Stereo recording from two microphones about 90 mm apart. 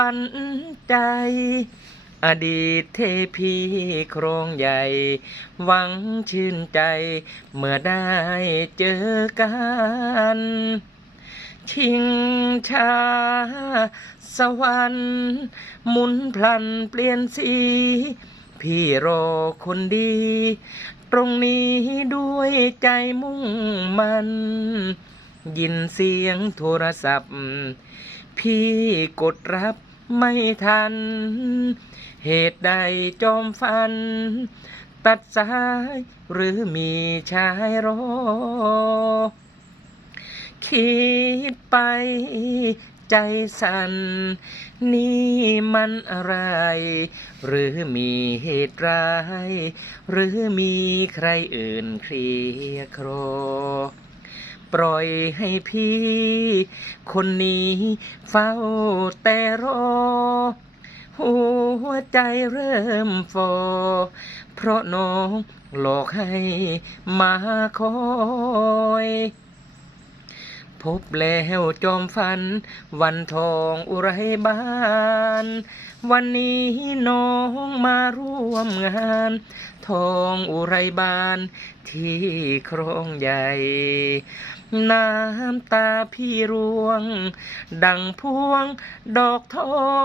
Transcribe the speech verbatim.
ฝันใจอดีตเทพีโครงใหญ่หวังชื่นใจเมื่อได้เจอกันชิงชาสวรรค์หมุนพลันเปลี่ยนสีพี่รอคนดีตรงนี้ด้วยใจมุ่งมันยินเสียงโทรศัพท์พี่กดรับไม่ทันเหตุใดจอมฝันตัดสายหรือมีชายรอคิดไปใจสั่นนี่มันอะไรหรือมีเหตุร้ายหรือมีใครอื่นเคลียร์ครอปล่อยให้พี่คนนี้เฝ้าแต่รอหัวใจเริ่มฟอเพราะน้องหลอกให้มาคอยพบแล้วจอมฝันวันทองอุไรบ้านวันนี้น้องมาร่วมงานทองอุไรบ้านที่โครงใหญ่น้ำตาพี่ร่วงดังพวงดอกทอง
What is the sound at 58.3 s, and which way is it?
Mantra, 25° left (ahead or behind).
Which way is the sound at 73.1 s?
35° left (ahead or behind).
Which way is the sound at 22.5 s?
35° left (ahead or behind).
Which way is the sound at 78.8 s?
30° left (ahead or behind).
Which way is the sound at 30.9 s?
45° left (ahead or behind).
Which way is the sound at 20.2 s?
45° left (ahead or behind).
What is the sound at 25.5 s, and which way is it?
Speech, 25° left (ahead or behind).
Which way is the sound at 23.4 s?
45° left (ahead or behind).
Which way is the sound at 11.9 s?
40° left (ahead or behind).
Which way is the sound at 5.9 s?
45° left (ahead or behind).